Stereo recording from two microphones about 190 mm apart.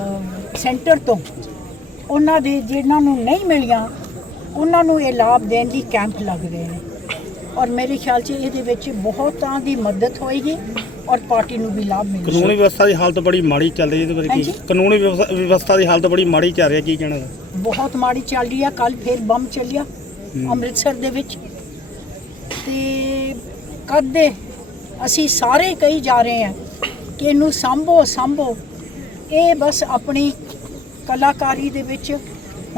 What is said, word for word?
Centre ਤੋਂ ਉਹਨਾਂ ਦੇ ਜਿਹਨਾਂ ਨੂੰ ਨਹੀਂ ਮਿਲੀਆਂ ਉਹਨਾਂ ਨੂੰ ਇਹ ਲਾਭ ਦੇਣ ਲਈ ਕੈਂਪ ਲੱਗ ਰਹੇ ਨੇ ਔਰ ਮੇਰੇ ਖਿਆਲ 'ਚ ਇਹਦੇ ਵਿੱਚ ਬਹੁਤਾਂ ਦੀ ਮਦਦ ਹੋਏਗੀ ਔਰ ਪਾਰਟੀ ਨੂੰ ਵੀ ਲਾਭ ਮਿਲੇਗਾ। ਕਾਨੂੰਨੀ ਵਿਵਸਥਾ ਦੀ ਹਾਲਤ ਬੜੀ ਮਾੜੀ ਚੱਲ ਰਹੀ ਹੈ, ਇਹਦੇ ਬਾਰੇ ਕੀ ਕਾਨੂੰਨੀ ਵਿਵਸਥਾ ਦੀ ਹਾਲਤ ਬੜੀ ਮਾੜੀ ਚੱਲ ਰਹੀ ਹੈ, ਕੀ ਕਹਿਣਾ? ਬਹੁਤ ਮਾੜੀ ਚੱਲ ਰਹੀ ਹੈ। ਕੱਲ ਫਿਰ ਬੰਬ ਚੱਲਿਆ ਅੰਮ੍ਰਿਤਸਰ ਦੇ ਵਿੱਚ ਤੇ ਕਦੇ ਅਸੀਂ ਸਾਰੇ ਕਹੀ ਜਾ ਰਹੇ ਹਾਂ ਕਿ ਇਹਨੂੰ ਸੰਭੋ ਸੰਭੋ। ਇਹ ਬਸ ਆਪਣੀ ਕਲਾਕਾਰੀ ਦੇ ਵਿੱਚ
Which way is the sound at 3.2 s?
10° left (ahead or behind).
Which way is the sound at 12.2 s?
70° left (ahead or behind).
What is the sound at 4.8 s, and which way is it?
Speech, 10° left (ahead or behind).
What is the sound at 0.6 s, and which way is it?
Speech, 10° left (ahead or behind).